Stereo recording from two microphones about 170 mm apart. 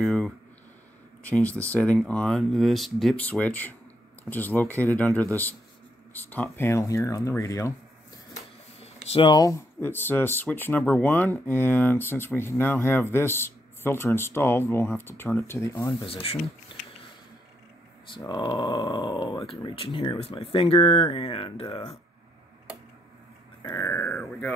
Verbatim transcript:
to change the setting on this dip switch, which is located under this, this top panel here on the radio. So it's uh, switch number one, and since we now have this filter installed, we'll have to turn it to the on position. So I can reach in here with my finger, and uh, there we go.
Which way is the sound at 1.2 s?
10° left (ahead or behind).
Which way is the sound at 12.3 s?
15° left (ahead or behind).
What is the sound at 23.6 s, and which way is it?
A man's voice, 20° left (ahead or behind).